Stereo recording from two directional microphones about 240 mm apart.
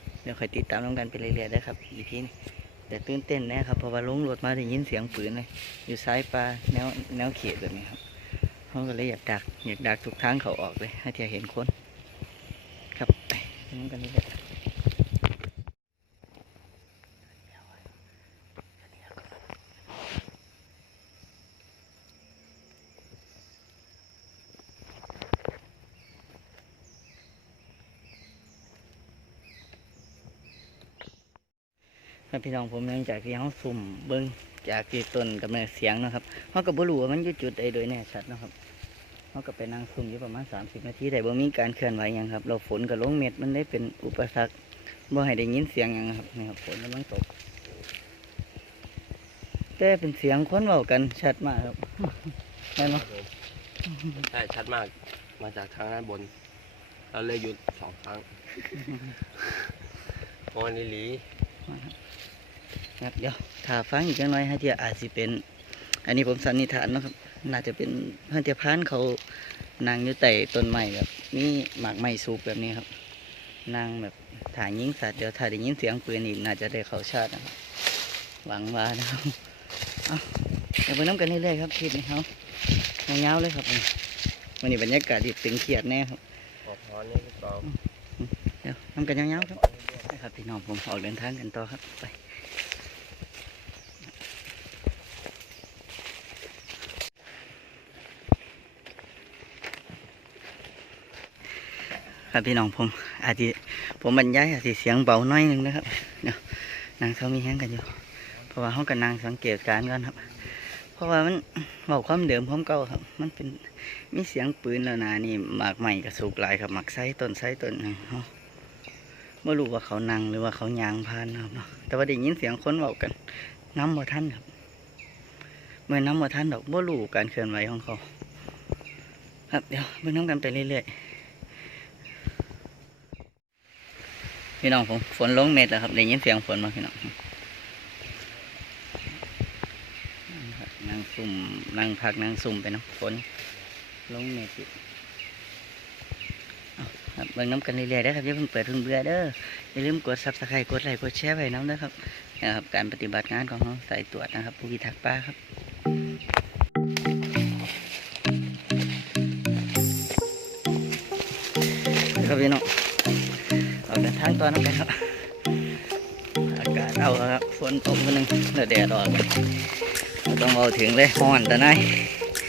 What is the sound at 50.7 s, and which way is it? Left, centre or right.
Speech, centre.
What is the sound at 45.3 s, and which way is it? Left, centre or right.
Speech, centre.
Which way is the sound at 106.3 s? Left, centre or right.
Right.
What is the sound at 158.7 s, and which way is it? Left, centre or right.
Music, centre.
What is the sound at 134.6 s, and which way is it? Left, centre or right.
Speech, right.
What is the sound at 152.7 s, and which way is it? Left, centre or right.
Speech, centre.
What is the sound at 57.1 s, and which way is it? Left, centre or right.
Speech, centre.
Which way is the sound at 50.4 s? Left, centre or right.
Right.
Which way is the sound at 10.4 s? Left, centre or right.
Right.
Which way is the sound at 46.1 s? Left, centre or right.
Right.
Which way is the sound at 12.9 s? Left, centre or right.
Centre.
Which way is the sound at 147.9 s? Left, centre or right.
Centre.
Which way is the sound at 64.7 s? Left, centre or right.
Centre.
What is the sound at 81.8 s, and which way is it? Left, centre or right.
Speech, right.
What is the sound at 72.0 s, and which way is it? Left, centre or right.
Speech, centre.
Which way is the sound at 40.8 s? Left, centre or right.
Centre.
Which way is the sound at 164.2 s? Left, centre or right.
Centre.